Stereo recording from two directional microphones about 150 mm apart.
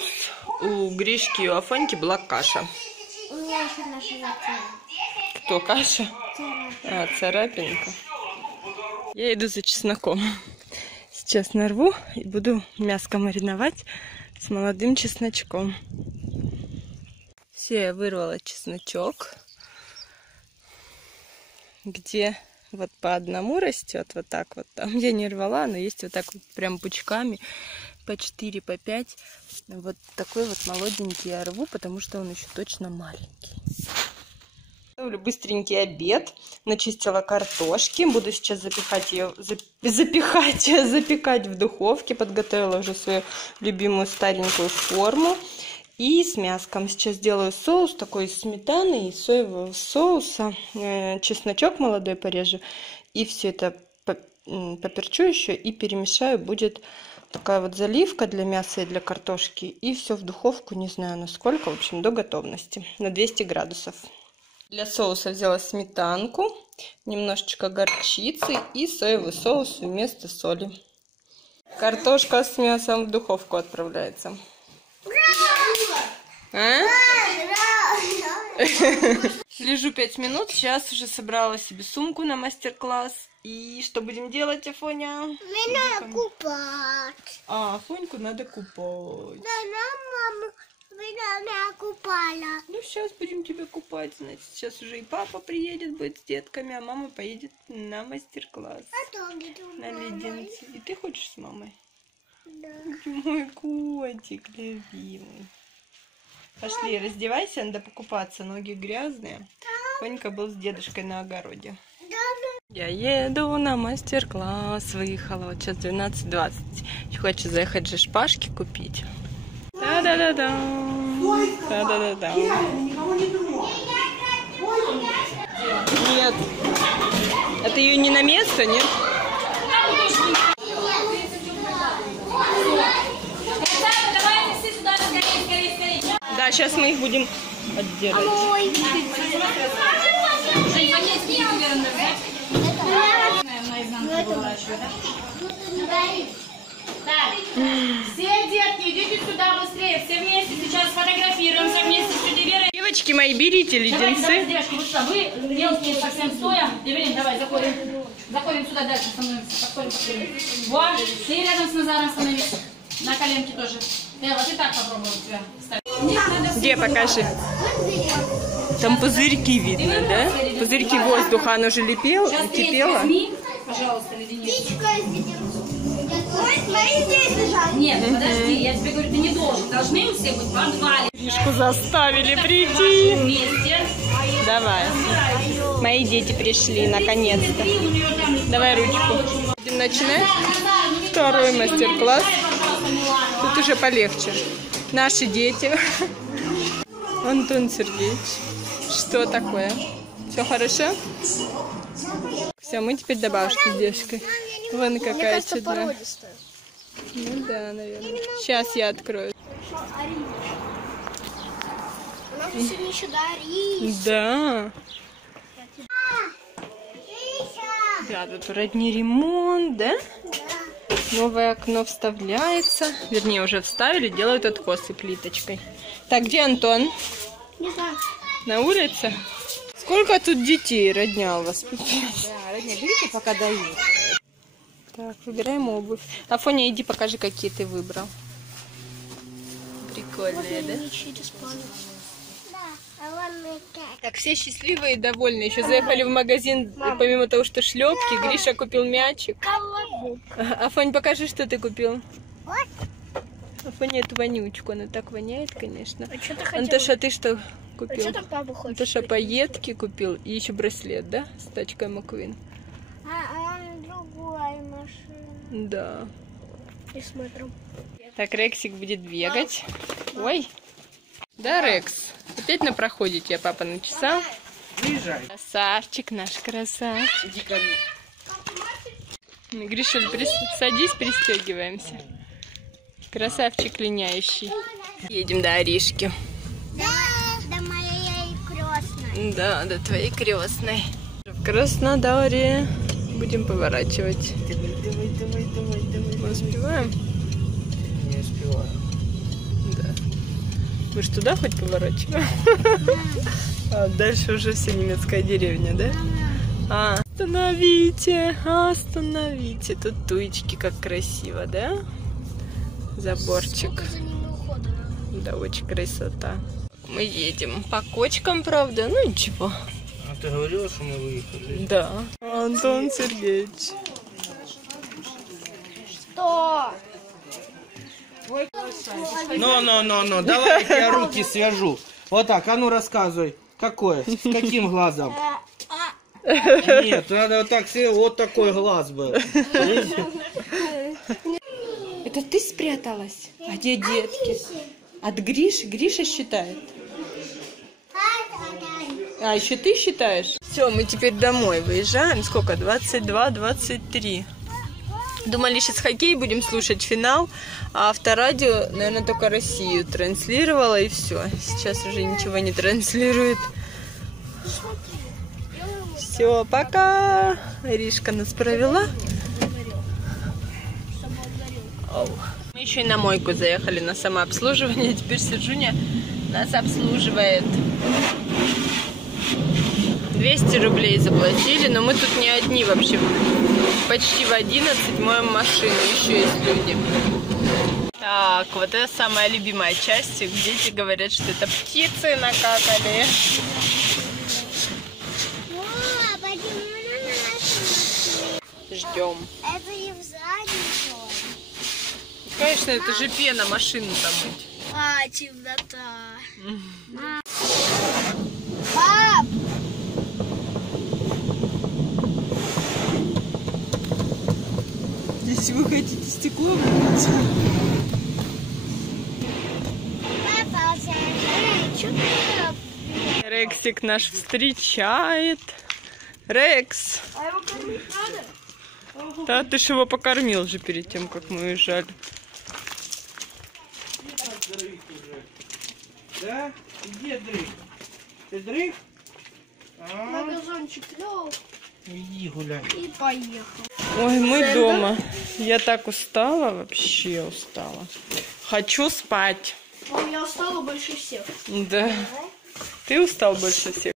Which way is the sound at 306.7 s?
5° right (ahead or behind).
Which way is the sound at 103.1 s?
10° right (ahead or behind).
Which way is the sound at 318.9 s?
10° left (ahead or behind).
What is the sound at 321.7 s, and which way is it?
Speech, 10° left (ahead or behind).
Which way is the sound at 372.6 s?
10° left (ahead or behind).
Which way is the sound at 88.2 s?
40° right (ahead or behind).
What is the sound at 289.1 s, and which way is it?
Speech, 5° left (ahead or behind).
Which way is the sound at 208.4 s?
5° right (ahead or behind).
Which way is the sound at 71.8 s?
20° left (ahead or behind).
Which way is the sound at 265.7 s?
30° right (ahead or behind).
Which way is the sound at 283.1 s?
15° left (ahead or behind).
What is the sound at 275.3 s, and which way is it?
Speech, centre (ahead or behind).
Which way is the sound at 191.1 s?
5° left (ahead or behind).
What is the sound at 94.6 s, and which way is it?
Speech, 5° right (ahead or behind).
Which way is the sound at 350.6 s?
25° right (ahead or behind).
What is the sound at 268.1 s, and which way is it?
Speech, 10° left (ahead or behind).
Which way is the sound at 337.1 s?
90° left.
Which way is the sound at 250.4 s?
40° right (ahead or behind).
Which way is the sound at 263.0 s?
30° left (ahead or behind).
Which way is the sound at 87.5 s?
30° right (ahead or behind).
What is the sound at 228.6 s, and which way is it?
A woman's voice, 10° left (ahead or behind).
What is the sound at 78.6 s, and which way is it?
Speech, centre (ahead or behind).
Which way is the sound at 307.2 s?
10° left (ahead or behind).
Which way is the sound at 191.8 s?
10° left (ahead or behind).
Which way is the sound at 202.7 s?
Centre (ahead or behind).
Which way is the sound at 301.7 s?
10° right (ahead or behind).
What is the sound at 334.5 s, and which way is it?
Speech, 45° left (ahead or behind).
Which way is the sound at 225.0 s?
35° left (ahead or behind).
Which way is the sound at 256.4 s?
20° right (ahead or behind).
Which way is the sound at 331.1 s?
55° left (ahead or behind).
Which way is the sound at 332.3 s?
45° left (ahead or behind).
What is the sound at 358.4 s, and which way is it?
Speech, 25° right (ahead or behind).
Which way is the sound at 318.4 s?
20° left (ahead or behind).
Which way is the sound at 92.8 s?
35° right (ahead or behind).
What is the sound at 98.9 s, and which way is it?
A child's voice, 70° left (ahead or behind).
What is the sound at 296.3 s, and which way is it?
Speech, 5° left (ahead or behind).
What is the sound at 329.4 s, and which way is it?
A man's voice, 65° left (ahead or behind).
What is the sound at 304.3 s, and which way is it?
Speech, centre (ahead or behind).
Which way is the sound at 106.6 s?
10° right (ahead or behind).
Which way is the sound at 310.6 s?
5° right (ahead or behind).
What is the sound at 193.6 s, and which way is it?
Speech, 5° left (ahead or behind).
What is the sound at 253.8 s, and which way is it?
Speech, 45° right (ahead or behind).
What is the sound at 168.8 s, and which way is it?
A woman's voice, 5° left (ahead or behind).